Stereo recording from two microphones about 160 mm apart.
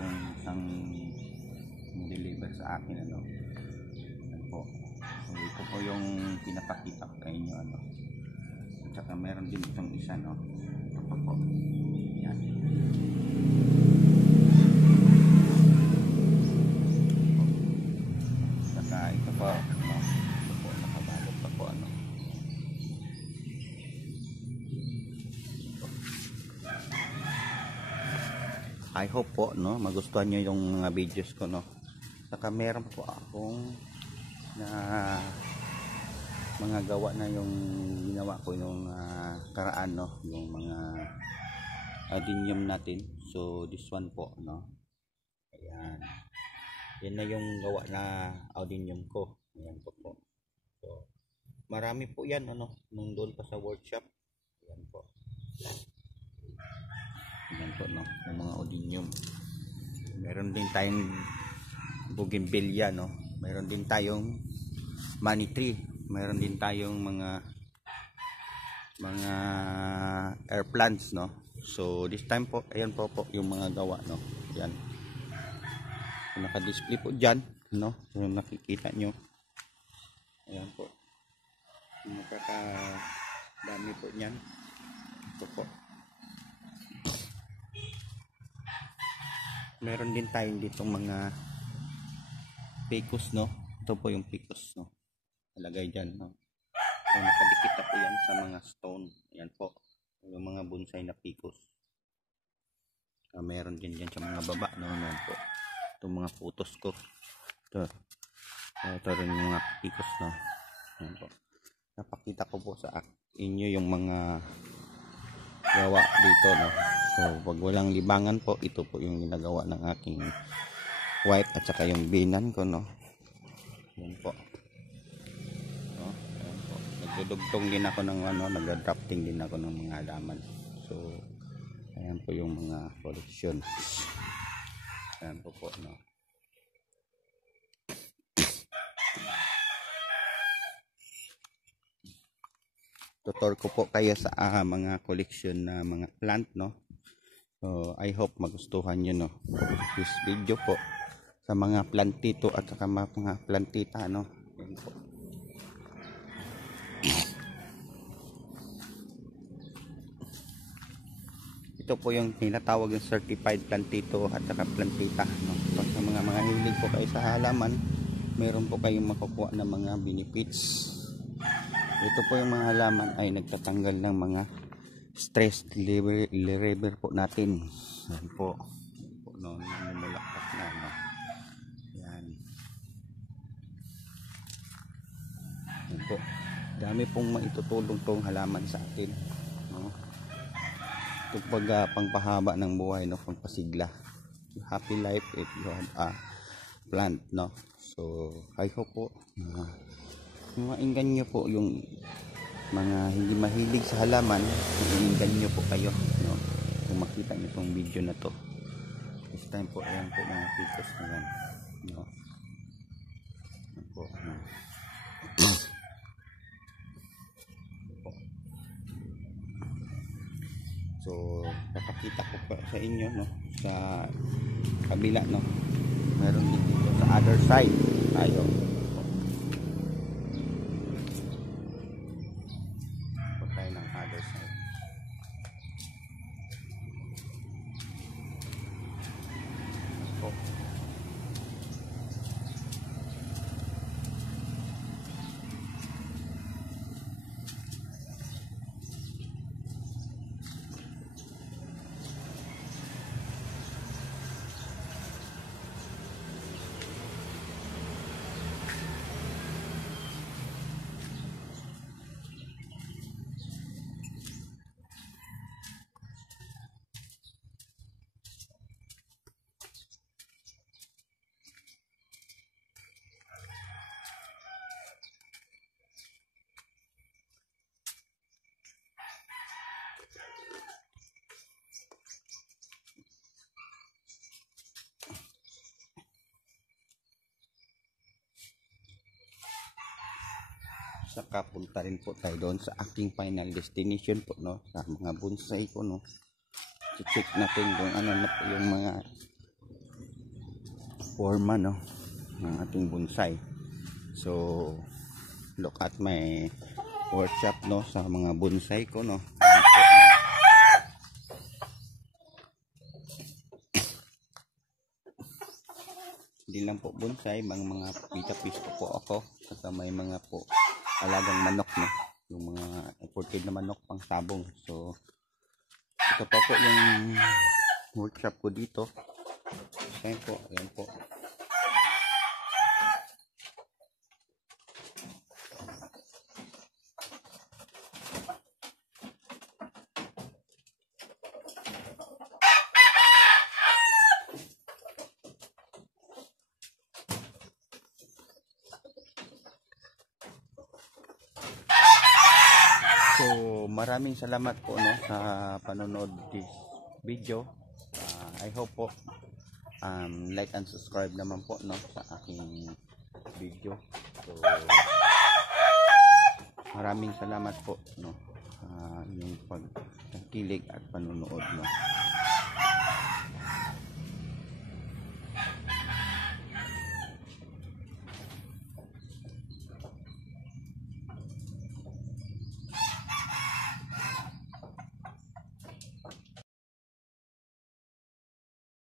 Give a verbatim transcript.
ang deliver sa akin, ano. Yan po. So, ito po yung pinapakita ko sa inyo, ano. At saka meron din itong isa, no. Ito po po. Yan. Saka ito po, no. Ito po, nakabalot pa po, ano. I hope po, no, magustuhan nyo yung mga videos ko, no. Saka meron po akong na mga gawa na yung ginawa ko yung uh, karaan, no, yung mga adenium natin. So this one po, no. Ayan. Yan na yung gawa na adenium ko. Ayan po po. So marami po yan, ano, nung doon pa sa workshop. Ayan po. Ayan po, no, yung mga adenium. Meron din tayong bougainvillea, no. Meron din tayong money tree. Meron din tayong mga mga air plants, no. So this time po, ayan po po yung mga gawa, no. Ayan. Naka-display po dyan, no. Kung nakikita nyo. Ayan po. Nakaka-dami po nyan. Ito po. Meron din tayong ditong mga picos, no. Ito po yung picos, no. Nalagay dyan, no. So, nakadikit na po yan sa mga stone. Ayan po. Yung mga bonsai na picos. Uh, meron din dyan sa mga baba, no. Ayan po. Itong mga photos ko. Ito. Uh, ito rin yung mga picos, no. Ayan po. Napakita ko po sa inyo yung mga gawa dito, no. So pag walang libangan po, ito po yung ginagawa ng aking wife at saka yung binan ko, no. Yan po. No, yan po. Nagdudugtong din ako ng ano, nagda-drafting din ako ng mga halaman. So ayan po yung mga collections. Ayan po po, no. Tutor ko po kayo sa uh, mga collection na mga plant, no. So I hope magustuhan nyo, no, this video po sa mga plantito at saka mga plantita, no. Yan po. Ito po yung tinatawag ng certified plantito at saka plantita, no. So, sa mga mga hilig po kayo sa halaman, meron po kayong makukuha ng mga benefits. Ito po yung mga halaman ay nagtatanggal ng mga stress level po natin. Yan po. Yan po, no, namumulakpak na, no. Yan. Yan po. Dami pong maitutulong tong halaman sa atin, no. Ito pag uh, pangpahaba ng buhay, no, pangpasigla. Happy life if you have a plant, no. So, I hope po na mainggan nyo po yung mga hindi mahilig sa halaman, mainggan nyo po kayo, no? Kung makita nyo itong video na to. This time po, ayan po mga picos na yan, no? Ayan po, no? So, papakita ko pa sa inyo, no? Sa kabila, no? Meron din dito sa other side tayo. Po tayo ng other side. Po. Saka punta rin po tayo doon sa aking final destination po, no, sa mga bonsai ko, no. I-check natin kung ano na po yung mga forma, no, ng ating bonsai. So look at my workshop, no, sa mga bonsai ko, no. Hindi lang po bonsai, mga mga pitapis ko po ako, at may mga po alagang manok, no, yung mga imported na manok pang sabong. So ito pa po yung workshop ko dito. Ayan po, ayan po. So maraming salamat po, no, sa panonood this video. uh, I hope po um, like and subscribe naman po, no, sa aking video. So maraming salamat po, no, uh, yung pagkikilig at panonood, no.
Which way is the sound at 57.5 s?
30° left (ahead or behind).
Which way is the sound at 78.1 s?
40° left (ahead or behind).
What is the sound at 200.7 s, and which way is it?
Speech, 30° left (ahead or behind).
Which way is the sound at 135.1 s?
5° left (ahead or behind).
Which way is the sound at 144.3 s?
45° left (ahead or behind).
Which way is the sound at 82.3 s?
65° left (ahead or behind).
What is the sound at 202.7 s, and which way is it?
Speech, 20° left (ahead or behind).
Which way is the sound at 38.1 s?
15° left (ahead or behind).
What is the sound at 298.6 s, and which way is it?
Speech, 25° left (ahead or behind).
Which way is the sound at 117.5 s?
30° left (ahead or behind).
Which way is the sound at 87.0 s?
30° left (ahead or behind).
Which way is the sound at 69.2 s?
10° left (ahead or behind).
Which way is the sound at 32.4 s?
15° left (ahead or behind).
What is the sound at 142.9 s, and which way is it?
Speech, 25° left (ahead or behind).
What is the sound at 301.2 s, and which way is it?
Speech, 25° left (ahead or behind).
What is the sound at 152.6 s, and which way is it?
Speech, 25° left (ahead or behind).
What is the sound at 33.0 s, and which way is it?
Speech, 25° left (ahead or behind).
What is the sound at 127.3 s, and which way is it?
Speech, 5° left (ahead or behind).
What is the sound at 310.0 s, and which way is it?
Chicken, 55° right (ahead or behind).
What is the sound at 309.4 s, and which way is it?
Chicken, 40° right (ahead or behind).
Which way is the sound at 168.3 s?
35° left (ahead or behind).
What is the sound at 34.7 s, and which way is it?
Sheep, 15° left (ahead or behind).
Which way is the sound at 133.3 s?
25° left (ahead or behind).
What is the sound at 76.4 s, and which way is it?
Speech, 30° left (ahead or behind).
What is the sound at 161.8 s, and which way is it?
Speech, 15° right (ahead or behind).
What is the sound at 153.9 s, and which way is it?
Speech, 15° left (ahead or behind).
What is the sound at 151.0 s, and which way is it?
Chicken, 20° left (ahead or behind).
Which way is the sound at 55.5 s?
40° left (ahead or behind).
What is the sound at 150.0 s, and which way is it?
Speech, 30° left (ahead or behind).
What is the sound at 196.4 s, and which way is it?
Speech, 30° left (ahead or behind).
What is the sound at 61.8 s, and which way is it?
Speech, 5° left (ahead or behind).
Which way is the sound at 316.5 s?
45° left (ahead or behind).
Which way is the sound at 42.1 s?
30° left (ahead or behind).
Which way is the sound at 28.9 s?
10° right (ahead or behind).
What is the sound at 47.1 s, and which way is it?
Speech, 35° left (ahead or behind).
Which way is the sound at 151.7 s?
40° left (ahead or behind).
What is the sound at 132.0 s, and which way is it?
Chicken, 35° left (ahead or behind).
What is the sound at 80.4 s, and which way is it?
Speech, 45° left (ahead or behind).